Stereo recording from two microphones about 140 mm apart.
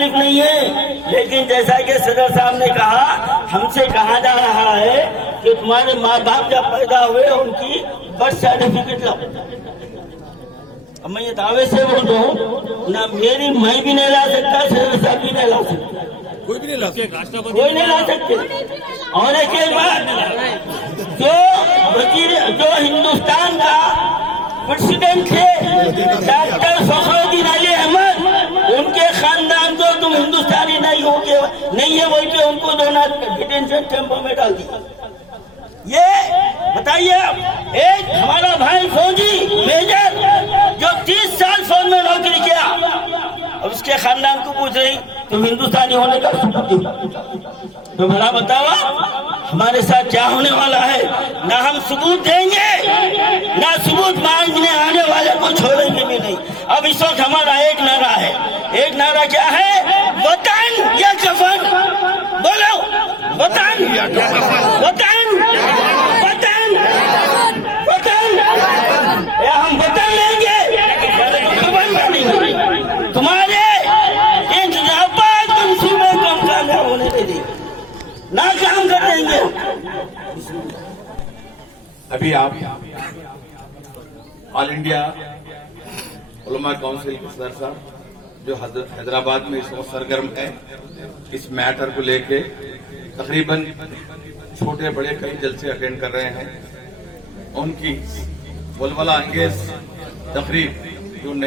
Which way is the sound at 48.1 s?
40° left (ahead or behind).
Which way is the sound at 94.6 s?
35° left (ahead or behind).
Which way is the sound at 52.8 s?
40° left (ahead or behind).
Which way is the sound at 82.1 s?
50° left (ahead or behind).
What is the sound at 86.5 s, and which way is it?
A man's voice, 40° left (ahead or behind).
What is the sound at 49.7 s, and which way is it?
A man's voice, centre (ahead or behind).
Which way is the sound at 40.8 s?
Centre (ahead or behind).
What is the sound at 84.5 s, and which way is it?
A man's voice, 45° left (ahead or behind).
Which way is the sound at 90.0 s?
35° left (ahead or behind).